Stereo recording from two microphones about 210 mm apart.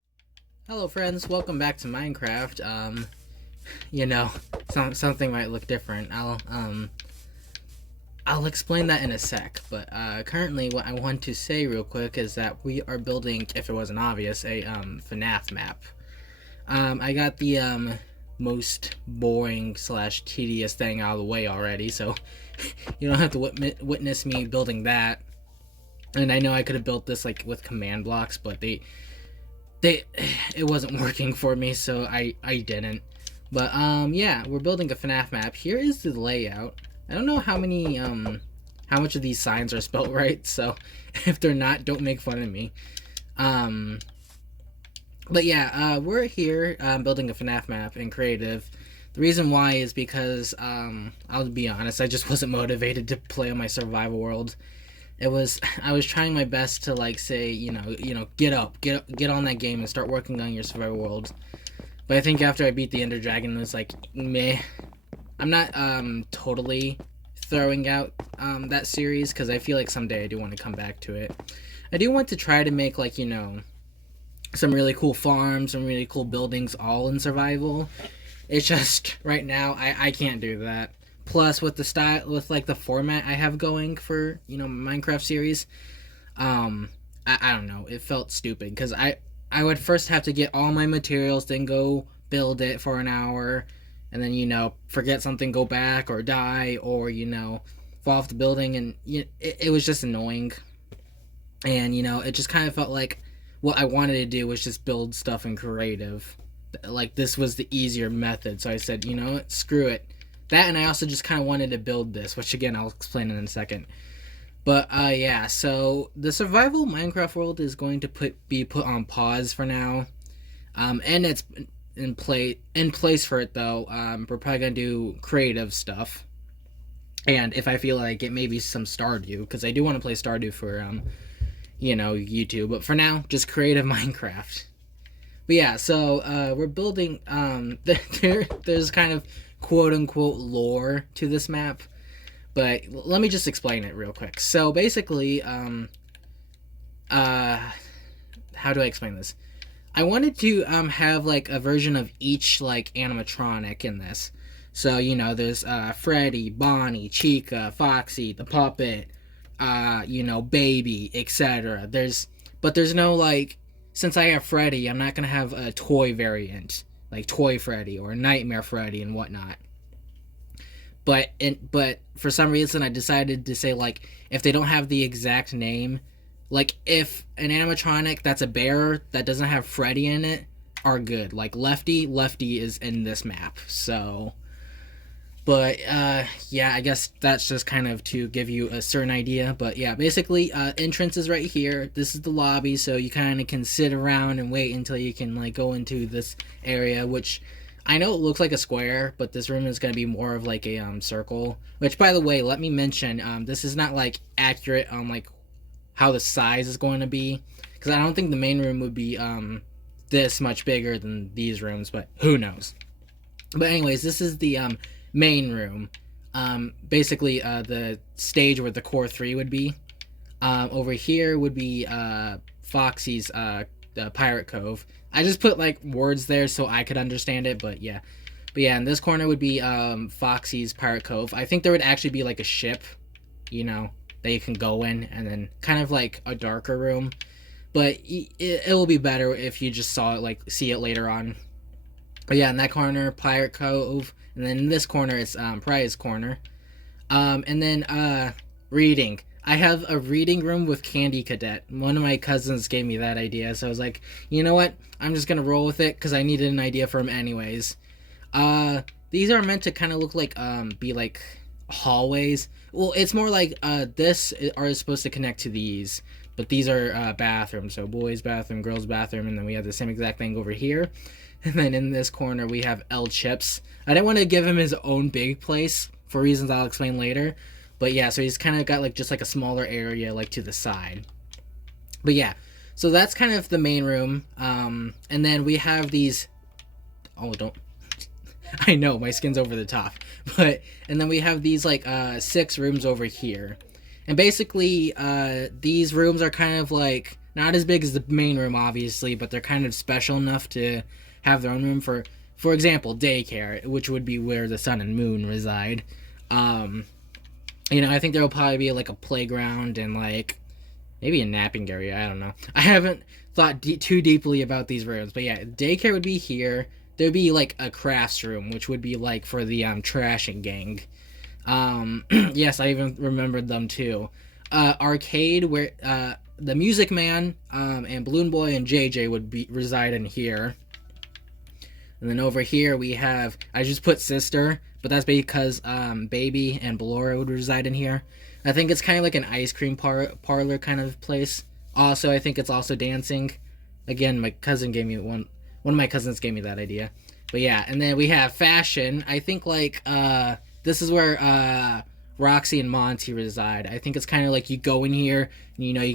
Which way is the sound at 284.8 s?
45° left (ahead or behind).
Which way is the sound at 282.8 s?
40° left (ahead or behind).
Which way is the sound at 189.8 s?
45° left (ahead or behind).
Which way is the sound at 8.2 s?
45° left (ahead or behind).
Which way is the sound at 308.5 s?
45° left (ahead or behind).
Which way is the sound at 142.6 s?
45° left (ahead or behind).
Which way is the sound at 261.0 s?
45° left (ahead or behind).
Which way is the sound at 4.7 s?
45° left (ahead or behind).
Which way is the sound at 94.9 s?
45° left (ahead or behind).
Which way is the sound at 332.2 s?
45° left (ahead or behind).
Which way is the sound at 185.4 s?
40° left (ahead or behind).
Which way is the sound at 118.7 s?
45° left (ahead or behind).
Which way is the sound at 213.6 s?
45° left (ahead or behind).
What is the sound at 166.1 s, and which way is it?
Speech, 45° left (ahead or behind).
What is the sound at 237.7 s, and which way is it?
Speech, 45° left (ahead or behind).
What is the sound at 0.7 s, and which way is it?
Speech, 45° left (ahead or behind).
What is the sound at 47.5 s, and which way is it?
Speech, 45° left (ahead or behind).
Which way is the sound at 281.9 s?
45° left (ahead or behind).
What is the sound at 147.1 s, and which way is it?
Speech, 45° left (ahead or behind).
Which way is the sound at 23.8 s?
45° left (ahead or behind).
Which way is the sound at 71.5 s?
45° left (ahead or behind).